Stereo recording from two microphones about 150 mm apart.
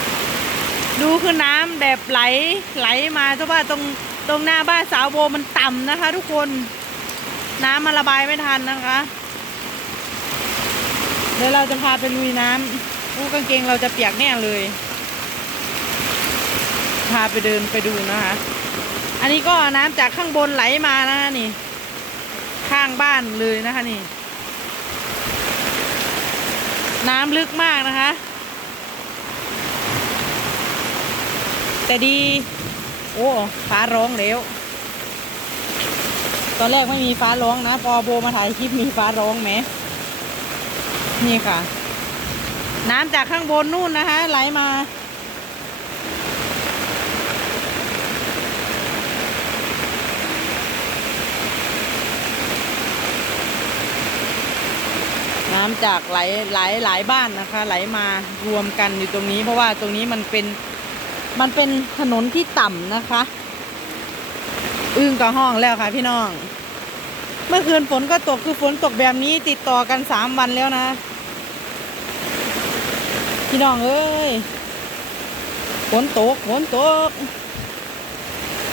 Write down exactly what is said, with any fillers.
ดูคือน้ำแบบไหลไหลมาเพราะว่าตรงตรงหน้าบ้านสาวโบมันต่ำนะคะทุกคนน้ำมันระบายไม่ทันนะคะเดี๋ยวเราจะพาไปลุยน้ำอู้กางเกงเราจะเปียกแน่เลยพาไปเดินไปดูนะคะอันนี้ก็น้ำจากข้างบนไหลมานะคะนี่ข้างบ้านเลยนะคะนี่น้ำลึกมากนะคะแต่ดีโอ้ฟ้าร้องแล้วตอนแรกไม่มีฟ้าร้องนะพอโบมาถ่ายคลิปมีฟ้าร้องไหมนี่ค่ะน้ำจากข้างบนนู่นนะคะไหลมาน้ำจากไหลหลายหลายบ้านนะคะไหลมารวมกันอยู่ตรงนี้เพราะว่าตรงนี้มันเป็นมันเป็นถนนที่ต่ำนะคะอึ้งกับห้องแล้วค่ะพี่น้องเมื่อคืนฝนก็ตกคือฝนตกแบบนี้ติดต่อกันสามวันแล้วนะพี่น้องเอ้ยฝนตกฝนตก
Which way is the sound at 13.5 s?
20° left (ahead or behind).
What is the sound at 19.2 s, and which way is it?
Speech, 30° left (ahead or behind).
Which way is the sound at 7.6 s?
15° left (ahead or behind).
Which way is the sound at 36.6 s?
30° left (ahead or behind).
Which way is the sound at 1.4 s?
Centre (ahead or behind).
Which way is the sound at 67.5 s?
30° left (ahead or behind).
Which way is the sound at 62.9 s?
20° left (ahead or behind).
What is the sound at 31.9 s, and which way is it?
Speech, 40° left (ahead or behind).